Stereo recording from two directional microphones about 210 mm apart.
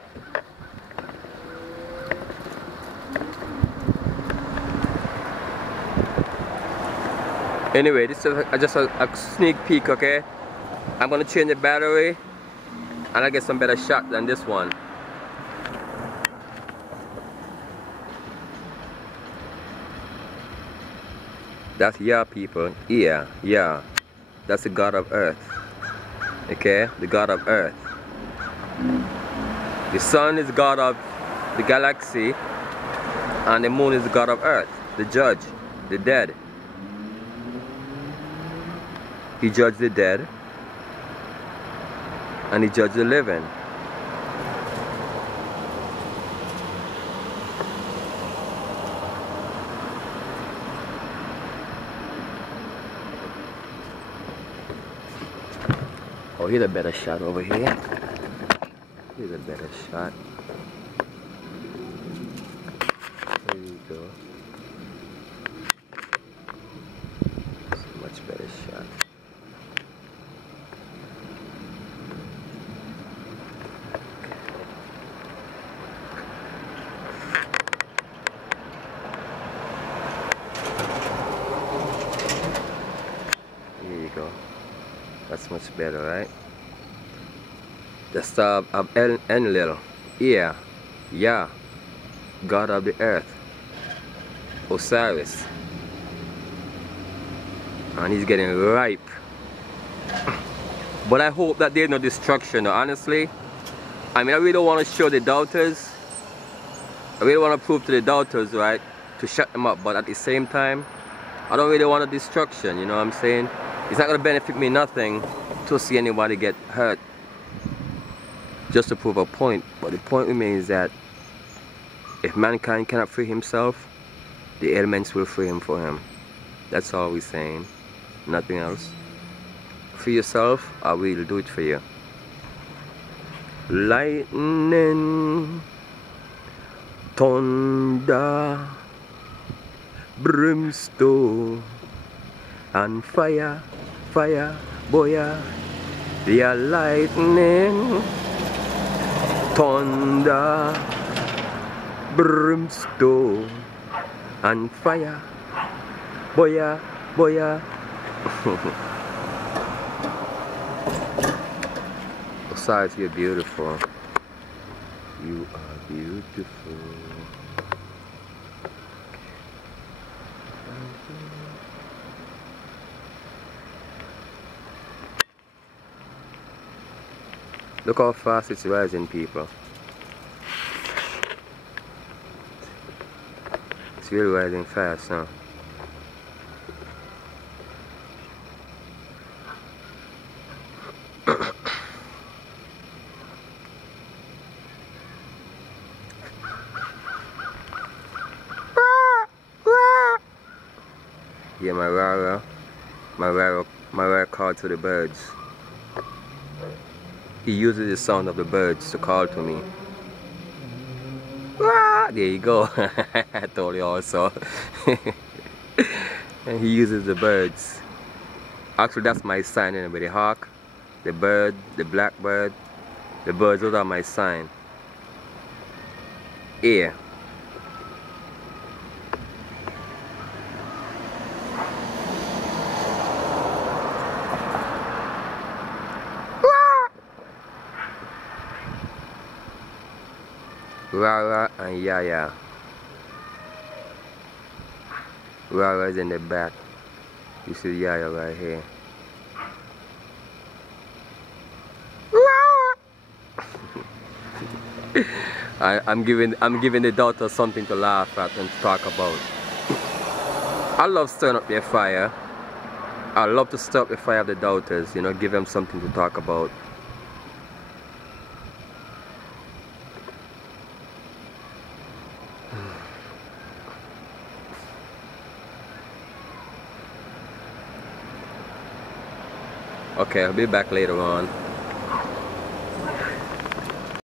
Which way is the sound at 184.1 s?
5° right (ahead or behind).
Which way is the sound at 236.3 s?
5° left (ahead or behind).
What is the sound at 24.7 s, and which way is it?
Speech, 5° left (ahead or behind).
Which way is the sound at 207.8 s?
5° left (ahead or behind).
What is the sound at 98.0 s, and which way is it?
Speech, 5° right (ahead or behind).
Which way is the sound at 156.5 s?
Centre (ahead or behind).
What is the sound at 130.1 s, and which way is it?
Speech, 5° left (ahead or behind).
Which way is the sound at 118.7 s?
5° left (ahead or behind).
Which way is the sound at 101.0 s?
5° left (ahead or behind).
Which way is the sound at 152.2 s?
5° left (ahead or behind).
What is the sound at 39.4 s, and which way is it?
Speech, 5° left (ahead or behind).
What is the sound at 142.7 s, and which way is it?
Speech, centre (ahead or behind).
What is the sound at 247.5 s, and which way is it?
Speech, centre (ahead or behind).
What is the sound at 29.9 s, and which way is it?
Speech, 5° left (ahead or behind).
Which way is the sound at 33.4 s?
Centre (ahead or behind).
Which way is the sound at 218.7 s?
Centre (ahead or behind).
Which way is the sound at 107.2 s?
Centre (ahead or behind).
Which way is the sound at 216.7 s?
5° right (ahead or behind).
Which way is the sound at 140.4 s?
5° left (ahead or behind).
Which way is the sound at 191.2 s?
5° left (ahead or behind).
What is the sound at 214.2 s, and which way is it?
Speech, 15° right (ahead or behind).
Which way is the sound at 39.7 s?
10° right (ahead or behind).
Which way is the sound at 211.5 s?
5° left (ahead or behind).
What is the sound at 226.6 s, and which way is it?
Speech, 5° left (ahead or behind).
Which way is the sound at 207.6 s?
10° right (ahead or behind).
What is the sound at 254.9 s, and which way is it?
Speech, 5° left (ahead or behind).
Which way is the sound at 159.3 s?
10° right (ahead or behind).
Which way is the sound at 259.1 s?
25° right (ahead or behind).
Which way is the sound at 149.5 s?
5° left (ahead or behind).